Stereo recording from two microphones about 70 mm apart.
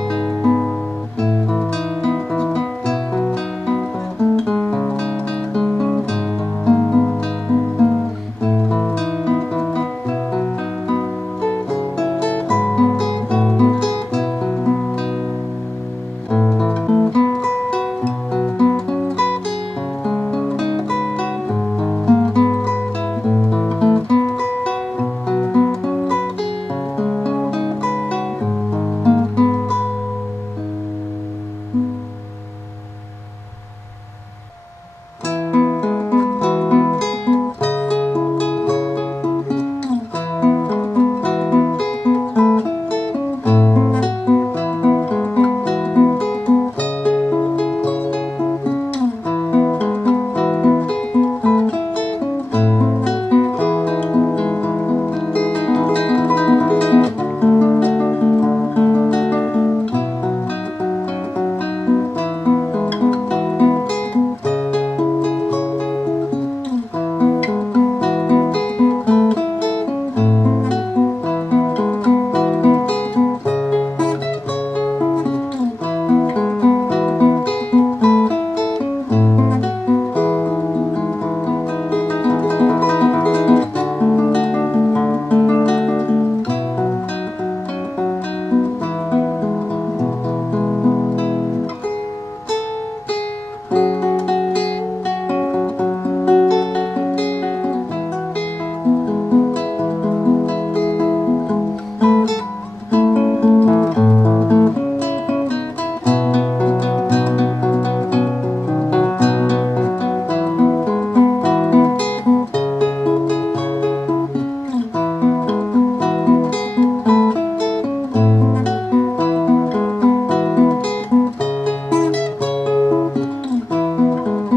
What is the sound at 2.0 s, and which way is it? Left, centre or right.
Music, centre.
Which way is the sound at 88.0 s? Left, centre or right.
Centre.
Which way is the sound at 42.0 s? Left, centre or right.
Left.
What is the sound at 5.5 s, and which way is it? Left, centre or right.
Guitar, centre.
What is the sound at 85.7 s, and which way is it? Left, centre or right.
Music, centre.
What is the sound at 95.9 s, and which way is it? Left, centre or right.
Music, left.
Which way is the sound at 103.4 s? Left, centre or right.
Centre.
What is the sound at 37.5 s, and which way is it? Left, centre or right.
Music, left.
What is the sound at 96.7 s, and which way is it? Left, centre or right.
Music, centre.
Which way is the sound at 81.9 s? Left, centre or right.
Left.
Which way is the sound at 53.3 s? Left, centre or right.
Centre.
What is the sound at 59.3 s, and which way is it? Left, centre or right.
Guitar, left.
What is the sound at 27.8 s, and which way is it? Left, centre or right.
Music, centre.